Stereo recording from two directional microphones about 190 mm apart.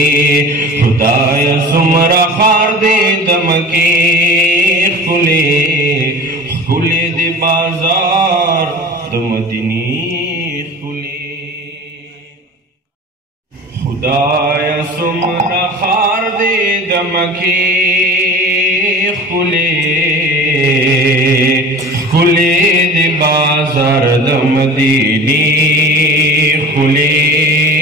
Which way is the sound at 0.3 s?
55° right (ahead or behind).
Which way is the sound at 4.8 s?
55° right (ahead or behind).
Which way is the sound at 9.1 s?
50° right (ahead or behind).